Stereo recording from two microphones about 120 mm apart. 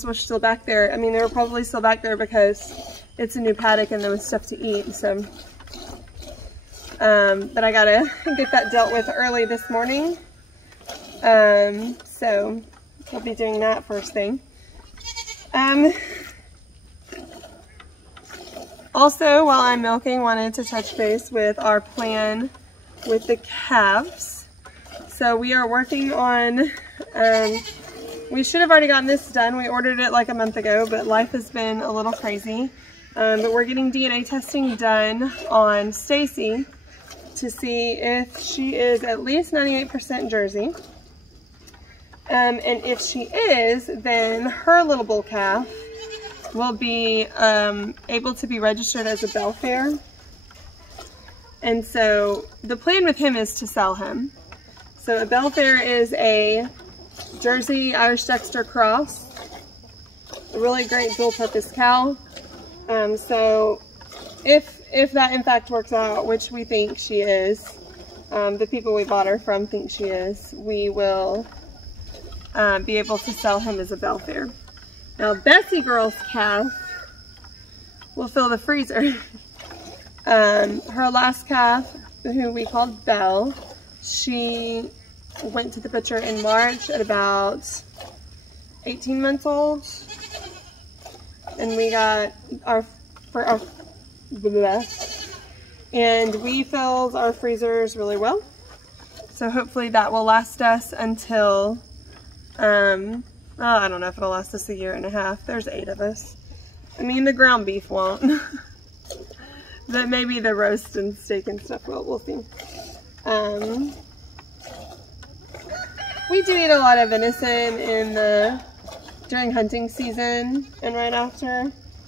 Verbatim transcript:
was still back there. I mean, they were probably still back there because it's a new paddock and there was stuff to eat. So, um, but I gotta get that dealt with early this morning. Um, so we'll be doing that first thing. Um, also, while I'm milking, wanted to touch base with our plan with the calves. So we are working on, um, we should have already gotten this done. We ordered it like a month ago, but life has been a little crazy. Um, but we're getting D N A testing done on Stacy to see if she is at least ninety-eight percent Jersey. Um, and if she is, then her little bull calf will be um, able to be registered as a Belfair. And so the plan with him is to sell him. So a Belfair is a Jersey Irish Dexter cross, a really great dual-purpose cow. Um, so if if that in fact works out, which we think she is, um, the people we bought her from think she is, we will uh, be able to sell him as a Belfair. Now Bessie Girl's calf will fill the freezer. um, her last calf, who we called Belle, she went to the butcher in March at about eighteen months old, and we got our for our blah, and we filled our freezers really well. So hopefully that will last us until um oh, I don't know if it'll last us a year and a half. There's eight of us. I mean, the ground beef won't, but maybe the roast and steak and stuff will. We'll see. Um, we do eat a lot of venison in the during hunting season and right after.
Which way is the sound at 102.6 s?
15° left (ahead or behind).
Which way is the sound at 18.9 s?
15° left (ahead or behind).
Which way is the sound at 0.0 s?
20° left (ahead or behind).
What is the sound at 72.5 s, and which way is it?
A woman's voice, 20° left (ahead or behind).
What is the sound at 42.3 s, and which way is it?
A woman's voice, 25° left (ahead or behind).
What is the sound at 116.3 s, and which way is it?
A woman's voice, 25° left (ahead or behind).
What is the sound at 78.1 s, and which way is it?
Speech, 20° left (ahead or behind).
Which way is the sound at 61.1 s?
30° left (ahead or behind).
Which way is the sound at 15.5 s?
25° left (ahead or behind).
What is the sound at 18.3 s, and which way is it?
Ratchet, 30° left (ahead or behind).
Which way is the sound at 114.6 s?
30° left (ahead or behind).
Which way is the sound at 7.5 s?
20° left (ahead or behind).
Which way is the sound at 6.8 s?
25° left (ahead or behind).